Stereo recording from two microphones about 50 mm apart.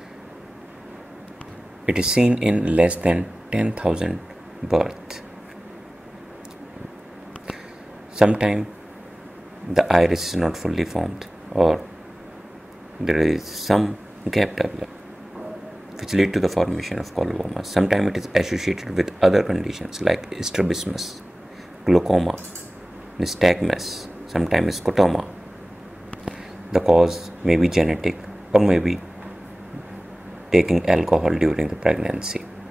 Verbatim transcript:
It is seen in less than ten thousand births. Sometimes the iris is not fully formed or there is some gap developed which lead to the formation of coloboma. Sometimes it is associated with other conditions like strabismus, glaucoma, nystagmus, sometimes scotoma. The cause may be genetic or may be taking alcohol during the pregnancy.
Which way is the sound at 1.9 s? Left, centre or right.
Centre.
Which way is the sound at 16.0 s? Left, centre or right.
Centre.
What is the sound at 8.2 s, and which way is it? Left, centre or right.
Speech, centre.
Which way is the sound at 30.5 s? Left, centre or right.
Centre.